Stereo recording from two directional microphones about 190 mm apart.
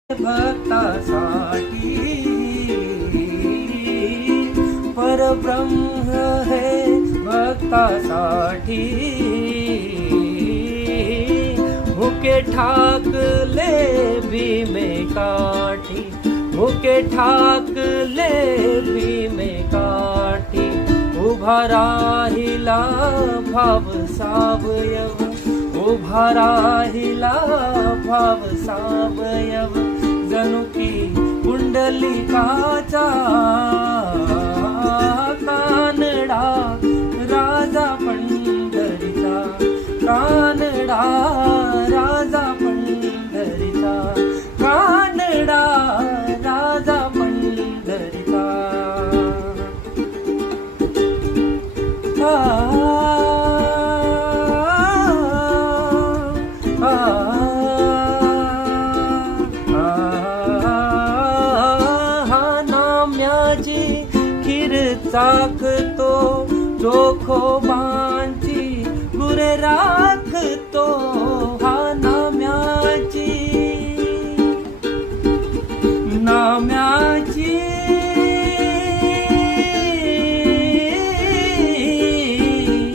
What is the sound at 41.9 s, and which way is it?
Singing, 15° right (ahead or behind).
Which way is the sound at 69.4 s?
10° right (ahead or behind).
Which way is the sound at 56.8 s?
15° right (ahead or behind).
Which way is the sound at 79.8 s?
15° right (ahead or behind).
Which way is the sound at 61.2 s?
10° right (ahead or behind).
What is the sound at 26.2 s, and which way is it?
Music, 10° right (ahead or behind).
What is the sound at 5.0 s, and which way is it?
Music, 15° right (ahead or behind).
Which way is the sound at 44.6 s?
15° right (ahead or behind).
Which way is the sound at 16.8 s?
10° right (ahead or behind).